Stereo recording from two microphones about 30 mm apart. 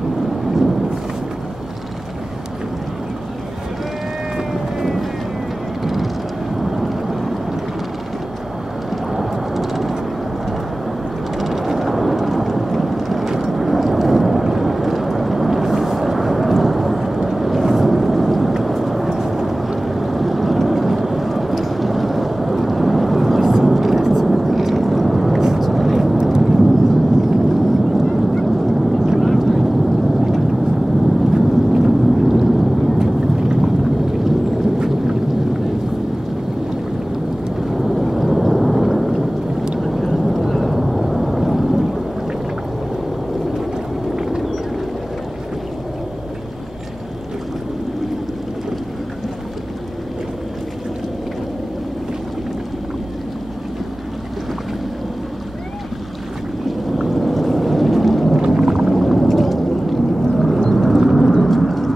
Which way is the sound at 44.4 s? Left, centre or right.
Centre.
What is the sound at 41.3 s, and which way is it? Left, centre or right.
Thunder, centre.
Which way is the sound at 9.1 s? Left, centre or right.
Centre.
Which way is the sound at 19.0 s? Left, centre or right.
Centre.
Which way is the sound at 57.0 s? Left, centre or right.
Centre.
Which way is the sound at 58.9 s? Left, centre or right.
Centre.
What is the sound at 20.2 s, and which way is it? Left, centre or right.
Boat, centre.